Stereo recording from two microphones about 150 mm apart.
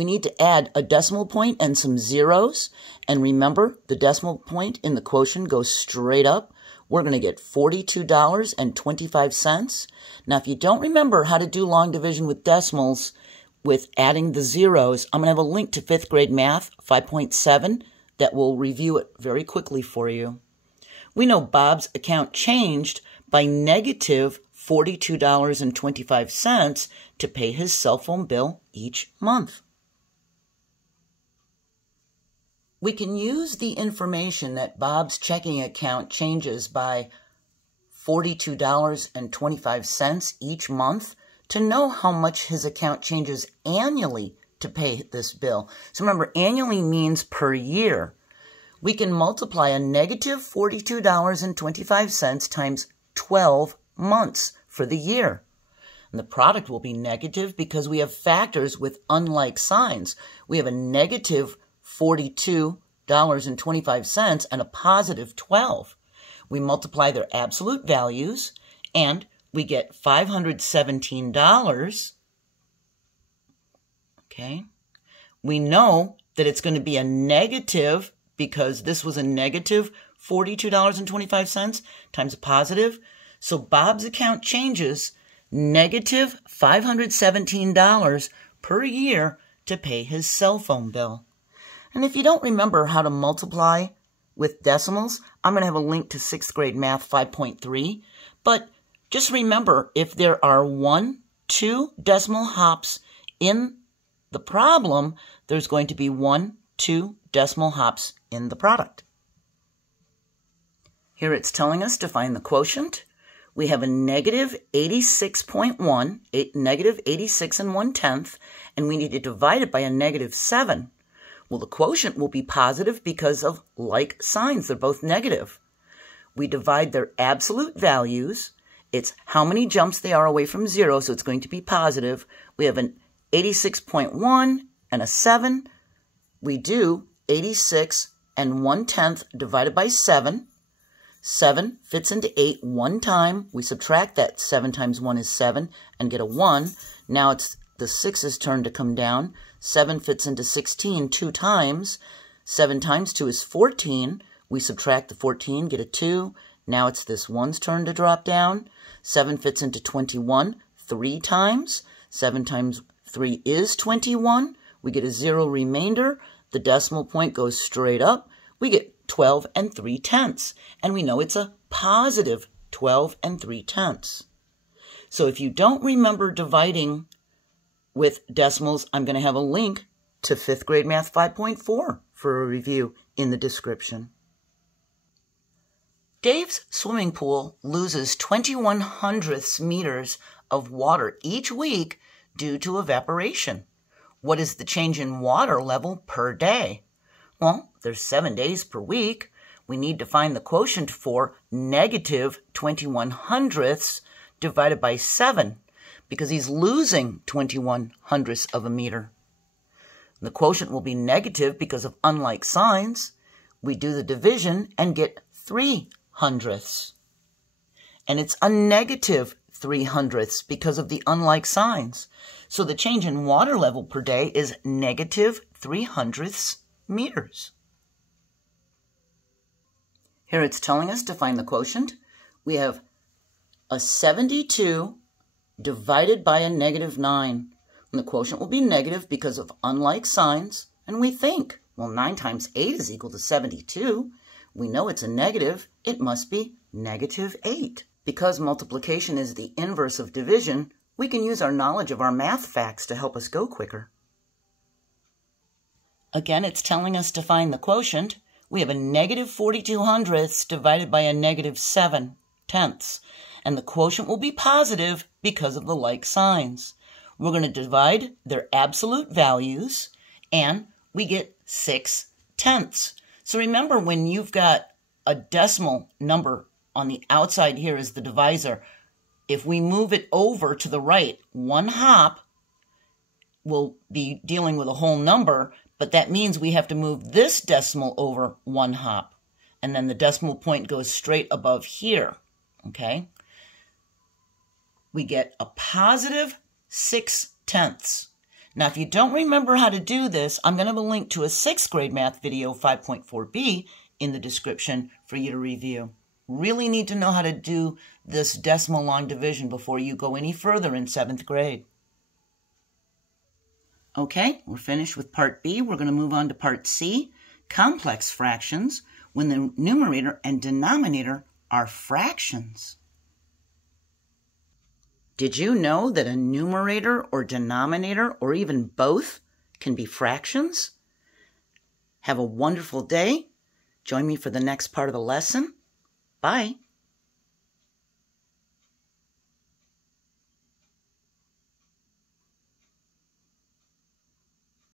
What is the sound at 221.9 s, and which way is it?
Speech, 30° right (ahead or behind).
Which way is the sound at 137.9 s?
25° right (ahead or behind).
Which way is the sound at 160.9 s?
30° right (ahead or behind).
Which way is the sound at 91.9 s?
30° right (ahead or behind).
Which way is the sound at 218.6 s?
10° left (ahead or behind).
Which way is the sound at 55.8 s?
35° right (ahead or behind).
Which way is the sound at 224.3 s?
Centre (ahead or behind).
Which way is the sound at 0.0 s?
35° right (ahead or behind).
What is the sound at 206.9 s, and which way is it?
Speech, 5° right (ahead or behind).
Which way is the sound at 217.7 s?
45° right (ahead or behind).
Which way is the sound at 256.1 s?
45° right (ahead or behind).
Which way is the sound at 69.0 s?
45° right (ahead or behind).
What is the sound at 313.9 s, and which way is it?
Speech, 75° right (ahead or behind).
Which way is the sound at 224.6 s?
10° left (ahead or behind).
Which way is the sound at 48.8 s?
30° right (ahead or behind).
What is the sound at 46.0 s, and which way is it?
Speech, 20° right (ahead or behind).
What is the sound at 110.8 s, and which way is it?
Speech, 15° right (ahead or behind).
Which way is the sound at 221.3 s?
5° left (ahead or behind).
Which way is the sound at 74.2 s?
50° right (ahead or behind).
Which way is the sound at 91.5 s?
20° right (ahead or behind).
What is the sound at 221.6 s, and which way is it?
Speech, 15° right (ahead or behind).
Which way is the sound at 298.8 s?
50° right (ahead or behind).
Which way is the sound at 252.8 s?
20° right (ahead or behind).